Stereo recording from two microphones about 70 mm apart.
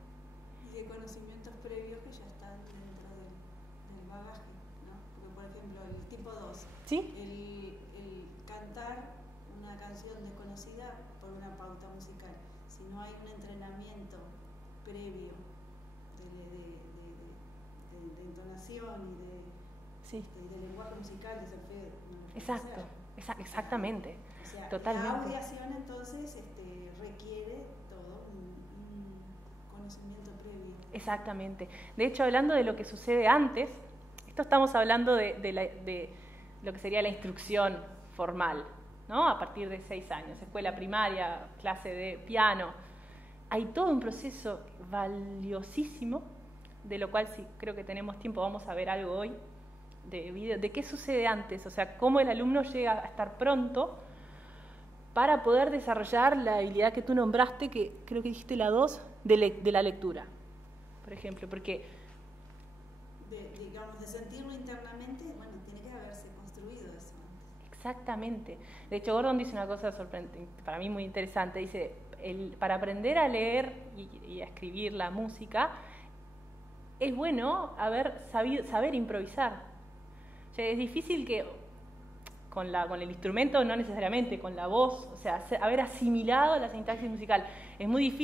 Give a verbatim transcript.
y de conocimientos previos que ya están dentro del, del bagaje, ¿no? Porque, por ejemplo, el tipo dos, ¿sí? el, el cantar una canción desconocida por una pauta musical, si no hay un entrenamiento previo de, de, de, de, de, de entonación y de, sí. de, de lenguaje musical, de solfeo, no exacto, exa exactamente, o sea, totalmente. La audición entonces este, requiere todo un, un conocimiento previo. Exactamente. De hecho, hablando de lo que sucede antes, esto estamos hablando de, de, la, de lo que sería la instrucción formal, ¿no? A partir de seis años, escuela primaria, clase de piano. Hay todo un proceso valiosísimo, de lo cual, si creo que tenemos tiempo, vamos a ver algo hoy, de, video, de qué sucede antes, o sea, cómo el alumno llega a estar pronto para poder desarrollar la habilidad que tú nombraste, que creo que dijiste la dos, de, le, de la lectura, por ejemplo, porque... De, digamos, de sentirlo internamente, bueno, tiene que haberse construido eso. Exactamente. De hecho, Gordon dice una cosa sorprendente, para mí muy interesante, dice, el, para aprender a leer y, y a escribir la música, es bueno haber sabido, saber improvisar. O sea, es difícil que con, la, con el instrumento, no necesariamente, con la voz, o sea, haber asimilado la sintaxis musical. Es muy difícil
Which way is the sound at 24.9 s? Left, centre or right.
Left.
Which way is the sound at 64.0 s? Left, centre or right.
Left.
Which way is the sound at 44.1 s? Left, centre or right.
Right.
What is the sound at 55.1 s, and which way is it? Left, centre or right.
A woman's voice, right.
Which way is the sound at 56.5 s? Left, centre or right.
Right.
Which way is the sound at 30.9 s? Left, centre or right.
Centre.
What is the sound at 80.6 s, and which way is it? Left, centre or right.
A woman's voice, right.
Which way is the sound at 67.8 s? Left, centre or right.
Centre.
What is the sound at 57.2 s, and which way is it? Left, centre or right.
A woman's voice, centre.